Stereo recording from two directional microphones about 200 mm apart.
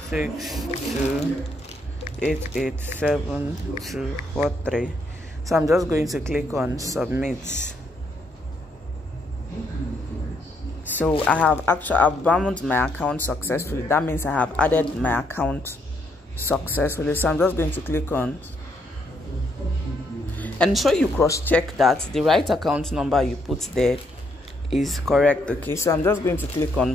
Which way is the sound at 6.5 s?
15° right (ahead or behind).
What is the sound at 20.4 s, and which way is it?
Speech, 5° left (ahead or behind).